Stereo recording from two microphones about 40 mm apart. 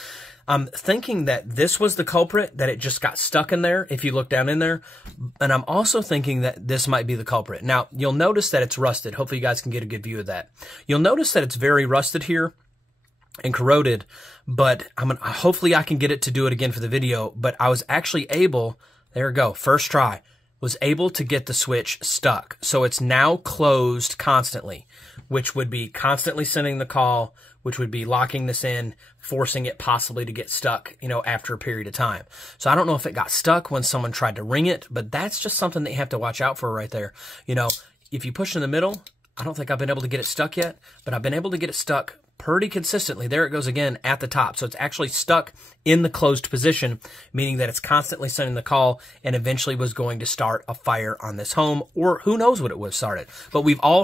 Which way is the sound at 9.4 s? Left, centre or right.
Right.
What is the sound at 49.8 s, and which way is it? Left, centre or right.
Speech, left.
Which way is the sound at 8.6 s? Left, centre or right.
Right.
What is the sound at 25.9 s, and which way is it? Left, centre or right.
Speech, left.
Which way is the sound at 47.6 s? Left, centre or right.
Left.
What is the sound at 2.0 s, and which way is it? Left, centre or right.
Speech, left.